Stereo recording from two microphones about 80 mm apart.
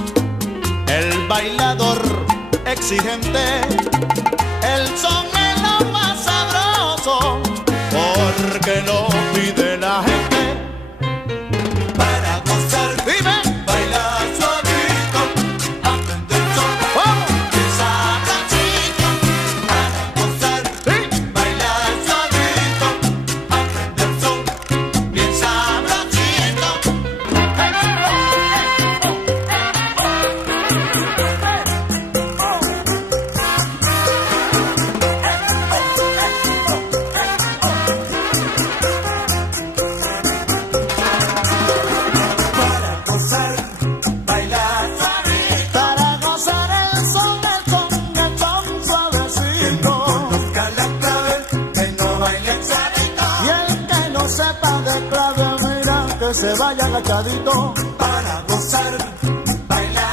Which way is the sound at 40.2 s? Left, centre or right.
Right.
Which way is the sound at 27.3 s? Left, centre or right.
Centre.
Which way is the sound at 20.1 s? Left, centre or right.
Centre.